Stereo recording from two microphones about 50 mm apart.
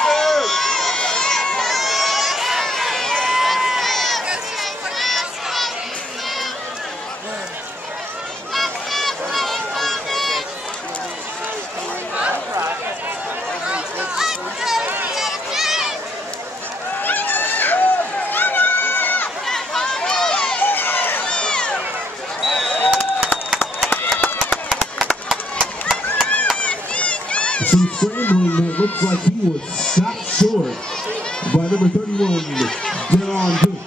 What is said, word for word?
Some scrambling that looks like he was stopped short by number thirty-one, Deron Duke.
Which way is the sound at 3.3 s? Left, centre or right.
Centre.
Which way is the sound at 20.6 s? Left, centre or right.
Left.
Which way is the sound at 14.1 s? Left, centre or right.
Centre.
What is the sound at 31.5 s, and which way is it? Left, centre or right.
A man's voice, left.